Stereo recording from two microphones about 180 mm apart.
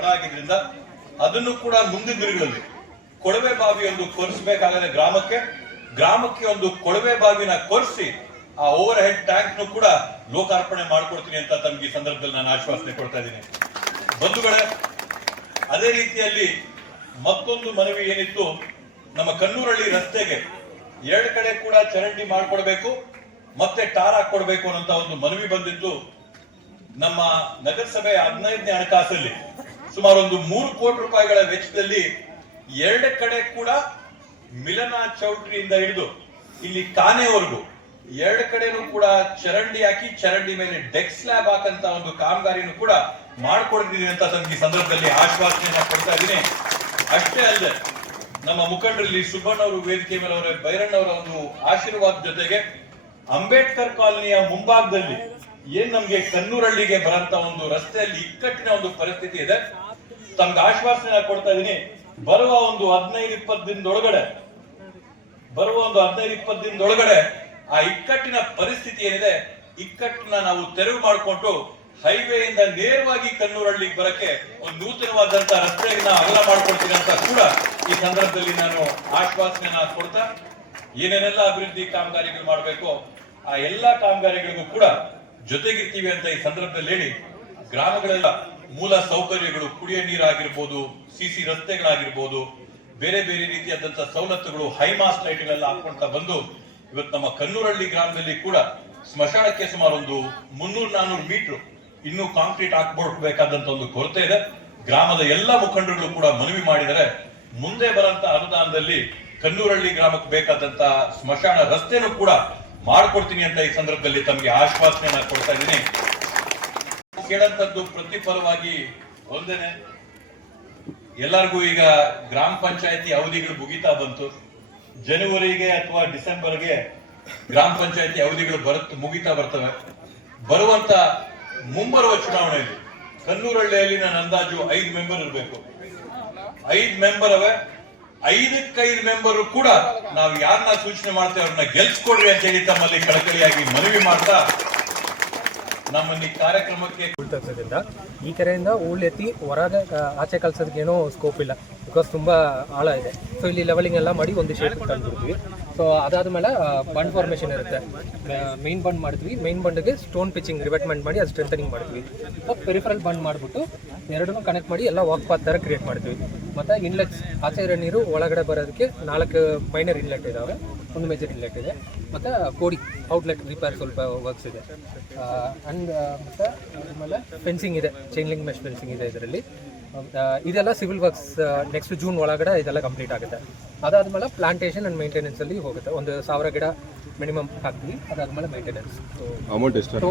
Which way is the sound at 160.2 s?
20° left (ahead or behind).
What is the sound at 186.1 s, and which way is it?
Speech, 20° left (ahead or behind).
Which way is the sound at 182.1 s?
15° left (ahead or behind).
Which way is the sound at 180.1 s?
30° left (ahead or behind).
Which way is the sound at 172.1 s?
35° left (ahead or behind).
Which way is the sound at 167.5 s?
20° left (ahead or behind).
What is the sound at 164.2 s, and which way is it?
Speech, 30° left (ahead or behind).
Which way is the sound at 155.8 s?
30° left (ahead or behind).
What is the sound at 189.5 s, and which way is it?
Speech, 50° right (ahead or behind).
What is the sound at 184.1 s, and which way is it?
Speech, 25° left (ahead or behind).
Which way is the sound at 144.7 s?
75° left (ahead or behind).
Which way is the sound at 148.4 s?
15° left (ahead or behind).